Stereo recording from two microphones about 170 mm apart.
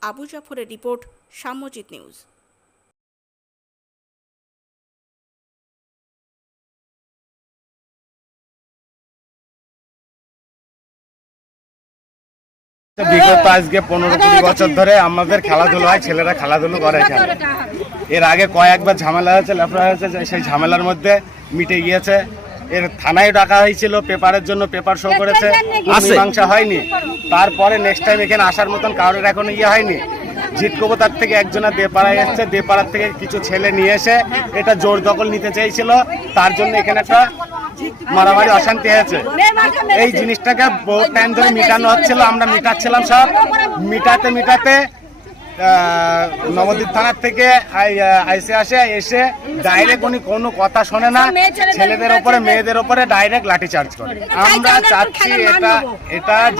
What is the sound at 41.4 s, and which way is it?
Speech, 25° left (ahead or behind).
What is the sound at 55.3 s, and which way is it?
Speech, 45° left (ahead or behind).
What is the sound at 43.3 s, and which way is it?
Speech, 35° left (ahead or behind).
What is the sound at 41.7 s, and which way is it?
Speech, centre (ahead or behind).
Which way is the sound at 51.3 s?
35° left (ahead or behind).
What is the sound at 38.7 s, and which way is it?
Speech, 5° right (ahead or behind).